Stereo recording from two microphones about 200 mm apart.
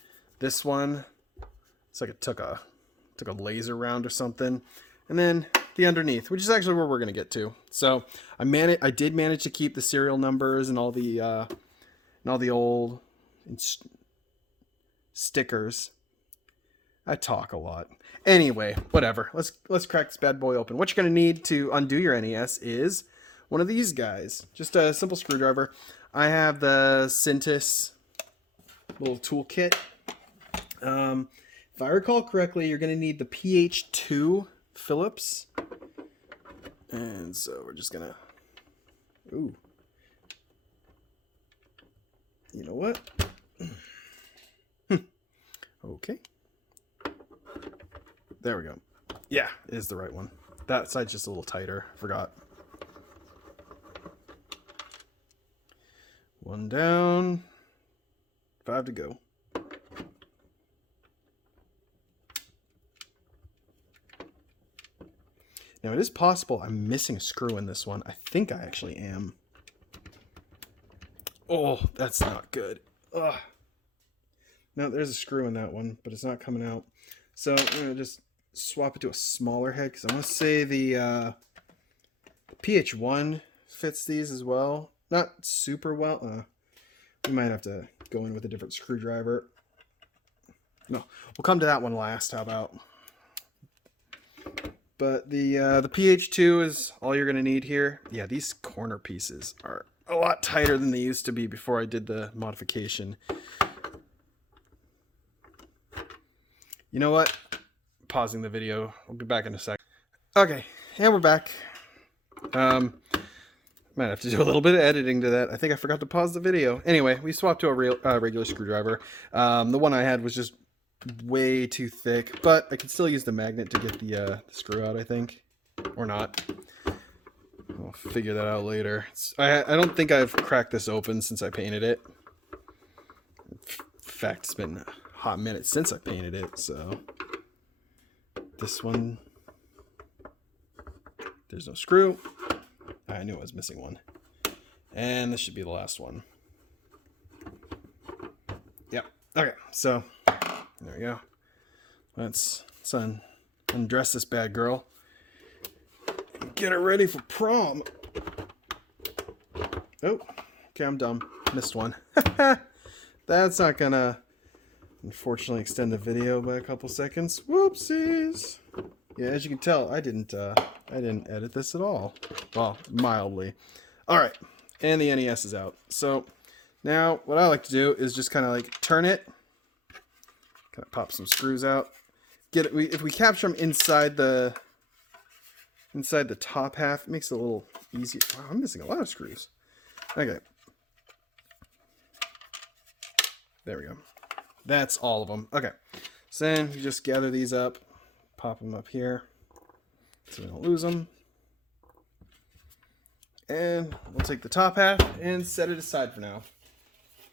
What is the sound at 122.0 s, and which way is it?
Speech, 20° right (ahead or behind).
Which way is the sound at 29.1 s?
50° left (ahead or behind).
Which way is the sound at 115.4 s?
15° left (ahead or behind).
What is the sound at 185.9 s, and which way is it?
Speech, 10° left (ahead or behind).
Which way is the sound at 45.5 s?
25° left (ahead or behind).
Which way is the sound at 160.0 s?
35° left (ahead or behind).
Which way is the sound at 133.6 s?
Centre (ahead or behind).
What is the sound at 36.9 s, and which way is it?
Speech, 25° left (ahead or behind).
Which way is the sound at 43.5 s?
55° left (ahead or behind).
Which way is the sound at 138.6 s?
35° left (ahead or behind).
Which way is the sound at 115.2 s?
Centre (ahead or behind).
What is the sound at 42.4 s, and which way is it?
Speech, 50° left (ahead or behind).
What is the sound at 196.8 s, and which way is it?
Speech, 15° left (ahead or behind).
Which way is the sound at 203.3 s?
20° left (ahead or behind).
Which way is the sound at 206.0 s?
40° right (ahead or behind).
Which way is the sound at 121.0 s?
40° left (ahead or behind).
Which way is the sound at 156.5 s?
10° left (ahead or behind).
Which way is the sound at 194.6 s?
30° left (ahead or behind).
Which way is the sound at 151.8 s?
20° left (ahead or behind).